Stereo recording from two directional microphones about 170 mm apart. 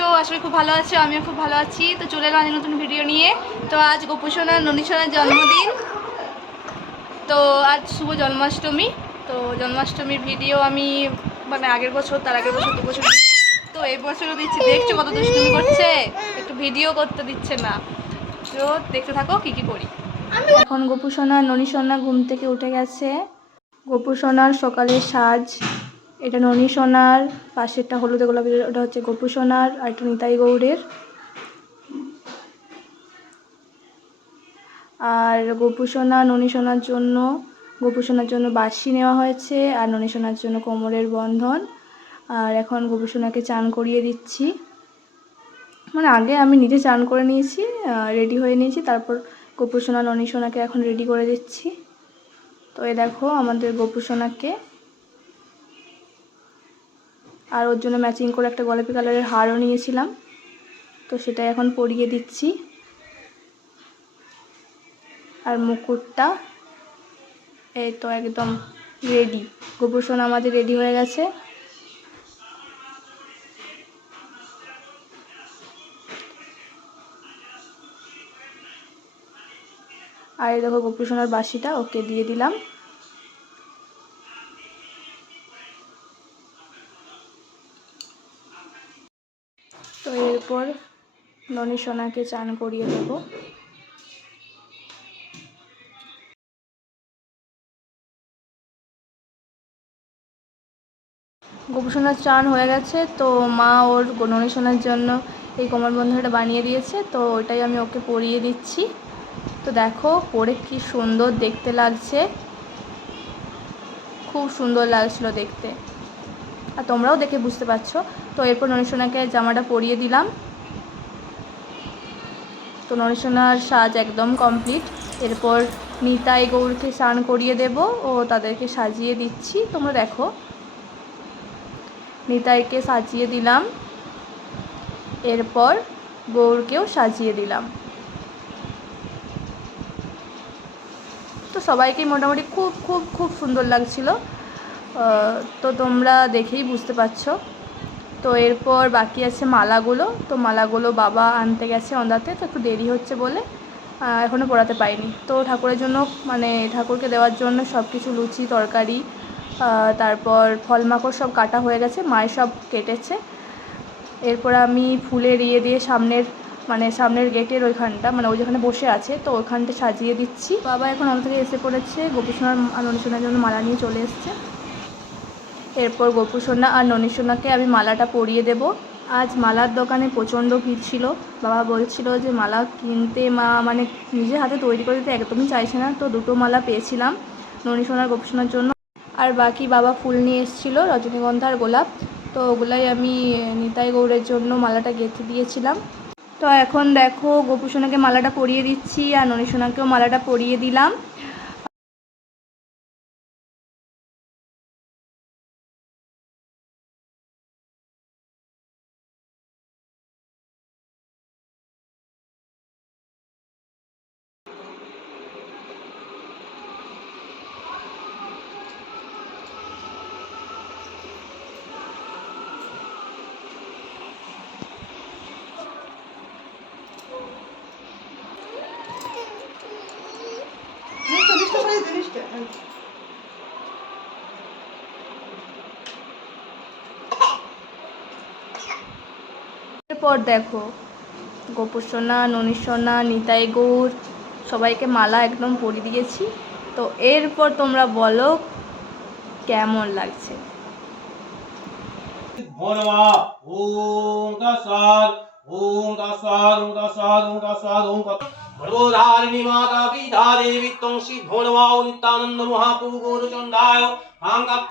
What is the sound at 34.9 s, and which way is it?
A woman's voice, 15° left (ahead or behind).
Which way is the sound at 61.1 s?
15° left (ahead or behind).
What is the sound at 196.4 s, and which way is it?
A woman's voice, 10° left (ahead or behind).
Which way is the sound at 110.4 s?
20° left (ahead or behind).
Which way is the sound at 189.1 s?
30° left (ahead or behind).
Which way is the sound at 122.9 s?
20° left (ahead or behind).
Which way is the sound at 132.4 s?
20° left (ahead or behind).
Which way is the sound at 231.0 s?
60° right (ahead or behind).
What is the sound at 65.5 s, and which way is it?
Speech, 20° left (ahead or behind).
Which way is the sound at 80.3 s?
15° left (ahead or behind).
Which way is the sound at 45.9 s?
15° left (ahead or behind).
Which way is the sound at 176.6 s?
20° left (ahead or behind).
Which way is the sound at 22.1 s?
20° left (ahead or behind).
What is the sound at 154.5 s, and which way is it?
A woman's voice, 15° left (ahead or behind).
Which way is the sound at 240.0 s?
15° left (ahead or behind).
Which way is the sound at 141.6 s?
15° left (ahead or behind).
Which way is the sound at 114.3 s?
15° left (ahead or behind).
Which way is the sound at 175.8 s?
20° left (ahead or behind).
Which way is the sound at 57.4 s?
15° left (ahead or behind).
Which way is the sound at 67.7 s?
15° left (ahead or behind).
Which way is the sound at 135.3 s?
20° left (ahead or behind).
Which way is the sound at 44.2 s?
15° left (ahead or behind).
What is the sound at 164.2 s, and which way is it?
A woman's voice, 15° left (ahead or behind).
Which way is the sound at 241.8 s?
15° left (ahead or behind).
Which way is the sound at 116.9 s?
15° left (ahead or behind).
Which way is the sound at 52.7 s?
15° left (ahead or behind).